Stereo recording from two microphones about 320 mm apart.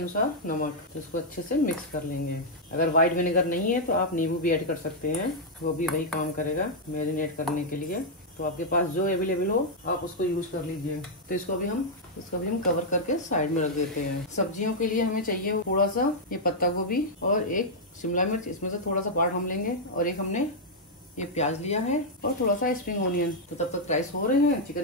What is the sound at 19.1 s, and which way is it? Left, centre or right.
Speech, left.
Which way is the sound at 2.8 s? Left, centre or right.
Left.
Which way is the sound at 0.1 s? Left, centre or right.
Left.